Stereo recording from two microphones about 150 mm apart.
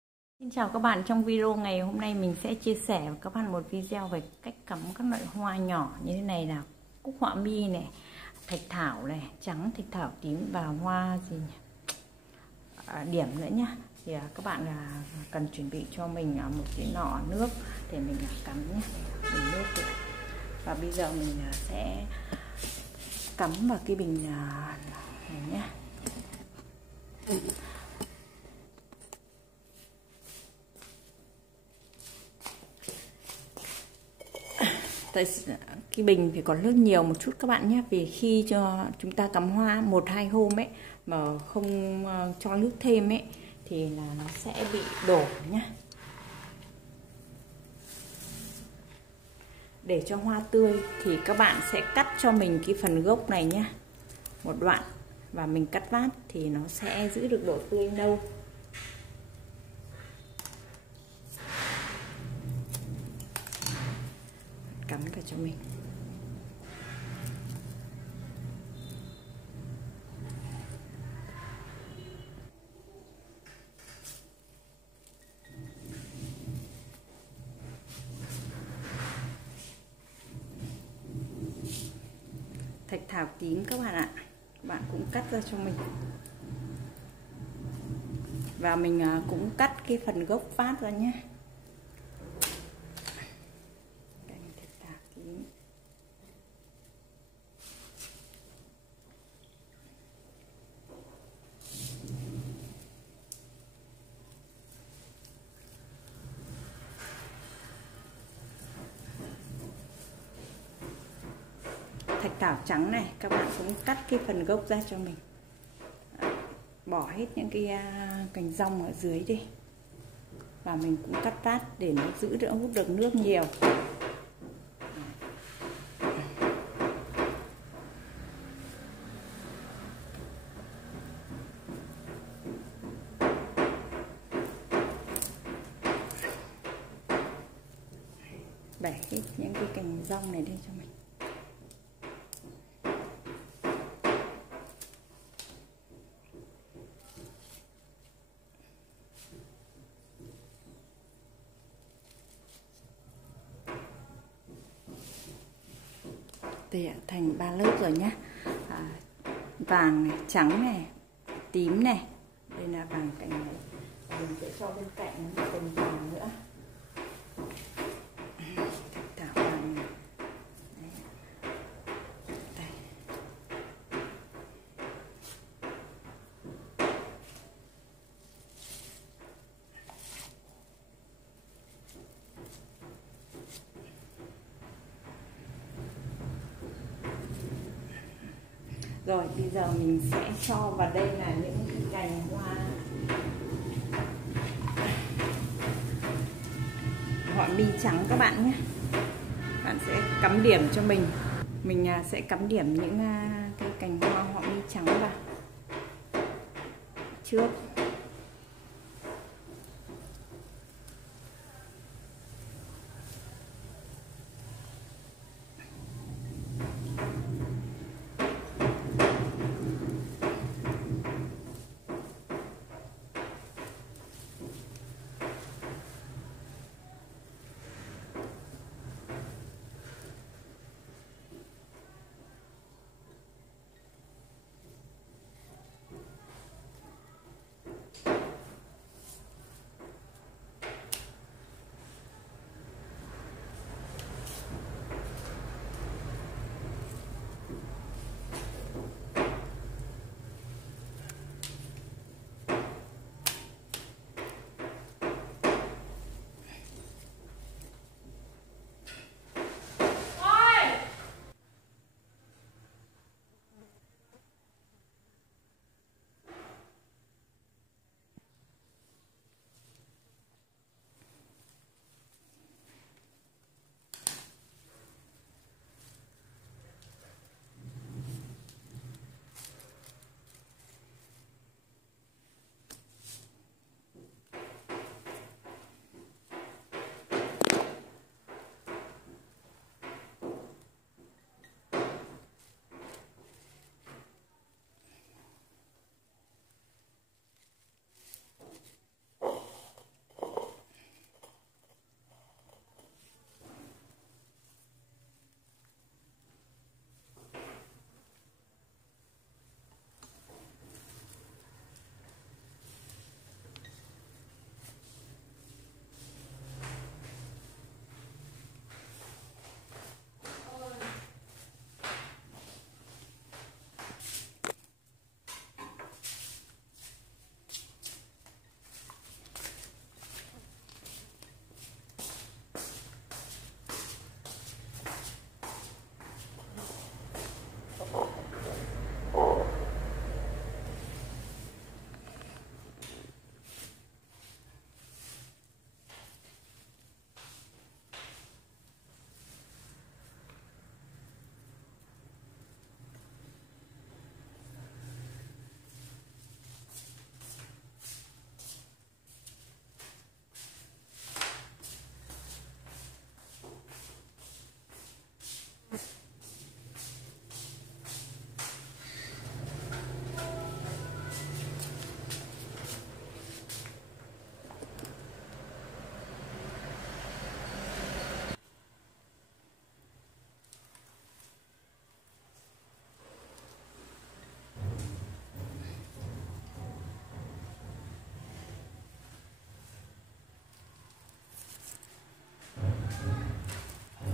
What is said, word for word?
Xin chào các bạn, trong video ngày hôm nay mình sẽ chia sẻ với các bạn một video về cách cắm các loại hoa nhỏ như thế này là cúc họa mi này, thạch thảo này, trắng, thạch thảo tím và hoa gì nhỉ? À, điểm nữa nhá. Thì à, các bạn à, cần chuẩn bị cho mình à, một cái nọ nước để mình à, cắm nhé. Mình nước được. Và bây giờ mình à, sẽ cắm vào cái bình à, này nhé. Tại cái bình phải có nước nhiều một chút các bạn nhé, vì khi cho chúng ta cắm hoa một hai hôm ấy mà không cho nước thêm ấy thì là nó sẽ bị đổ nhé. Để cho hoa tươi thì các bạn sẽ cắt cho mình cái phần gốc này nhé, một đoạn, và mình cắt vát thì nó sẽ giữ được độ tươi lâu. Cắm vào cho mình. Thạch thảo tím các bạn ạ, các bạn cũng cắt ra cho mình. Và mình cũng cắt cái phần gốc phát ra nhé. Thạch thảo trắng này các bạn cũng cắt cái phần gốc ra cho mình, bỏ hết những cái cành rong ở dưới đi, và mình cũng cắt rát để nó giữ được hút được nước nhiều. Bẻ hết những cái cành rong này đi cho mình. Tỉa thành ba lớp rồi nhé. À, vàng này, trắng này, tím này, đây là vàng cành này, mình sẽ cho bên cạnh một cành vàng nữa, thạch thảo vàng này. Đây. Rồi bây giờ mình sẽ cho vào đây là những cái cành hoa họa mi trắng các bạn nhé. Bạn sẽ cắm điểm cho mình. Mình sẽ cắm điểm những cái cành hoa họa mi trắng vào trước.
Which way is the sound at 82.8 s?
80° right.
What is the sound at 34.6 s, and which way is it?
A woman's voice, 60° right (ahead or behind).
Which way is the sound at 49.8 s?
55° right (ahead or behind).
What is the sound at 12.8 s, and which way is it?
A woman's voice, 15° right (ahead or behind).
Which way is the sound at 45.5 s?
50° right (ahead or behind).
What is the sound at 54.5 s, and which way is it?
A woman's voice, 70° right (ahead or behind).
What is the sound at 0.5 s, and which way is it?
A woman's voice, 5° right (ahead or behind).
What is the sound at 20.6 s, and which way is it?
A woman's voice, centre (ahead or behind).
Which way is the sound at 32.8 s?
50° right (ahead or behind).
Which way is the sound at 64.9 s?
70° right (ahead or behind).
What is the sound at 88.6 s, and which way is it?
A woman's voice, 90° right.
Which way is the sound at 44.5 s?
35° right (ahead or behind).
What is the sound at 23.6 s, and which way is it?
Speech, 20° right (ahead or behind).